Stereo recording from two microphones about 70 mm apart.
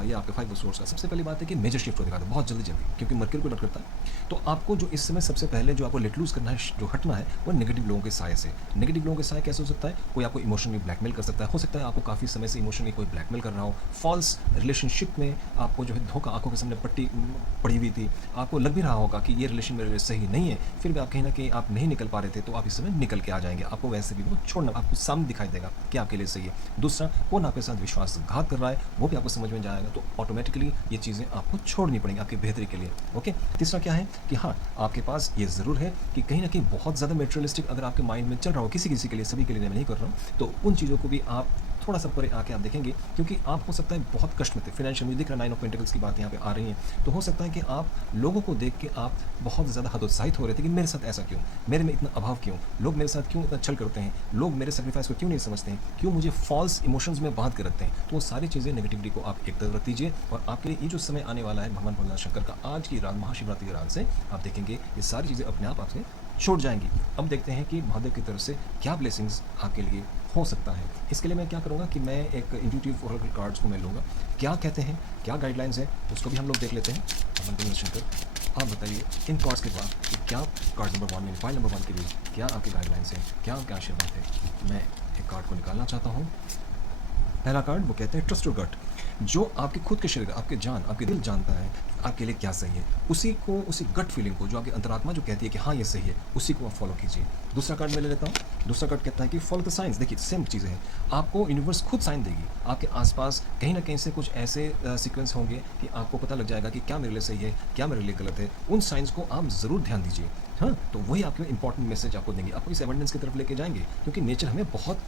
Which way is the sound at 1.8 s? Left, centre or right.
Centre.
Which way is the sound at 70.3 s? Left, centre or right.
Centre.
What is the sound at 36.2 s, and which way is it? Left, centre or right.
Speech, left.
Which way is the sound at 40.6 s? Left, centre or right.
Left.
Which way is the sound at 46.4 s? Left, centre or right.
Centre.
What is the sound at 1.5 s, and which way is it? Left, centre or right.
Speech, centre.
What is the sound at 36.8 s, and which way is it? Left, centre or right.
Speech, centre.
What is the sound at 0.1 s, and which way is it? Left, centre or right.
Speech, centre.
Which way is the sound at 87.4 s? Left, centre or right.
Centre.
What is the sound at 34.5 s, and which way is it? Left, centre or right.
Speech, centre.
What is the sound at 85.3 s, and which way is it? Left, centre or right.
Speech, centre.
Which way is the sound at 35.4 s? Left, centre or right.
Centre.